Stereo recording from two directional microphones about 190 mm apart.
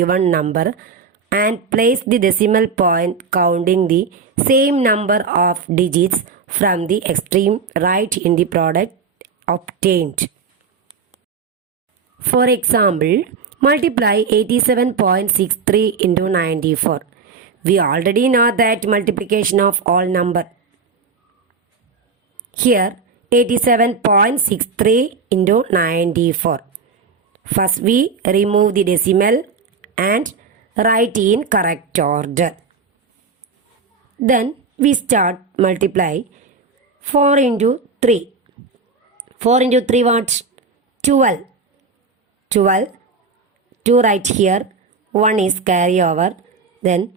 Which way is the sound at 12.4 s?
55° right (ahead or behind).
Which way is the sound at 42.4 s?
40° right (ahead or behind).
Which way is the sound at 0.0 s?
45° right (ahead or behind).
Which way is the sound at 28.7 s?
45° right (ahead or behind).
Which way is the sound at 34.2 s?
45° right (ahead or behind).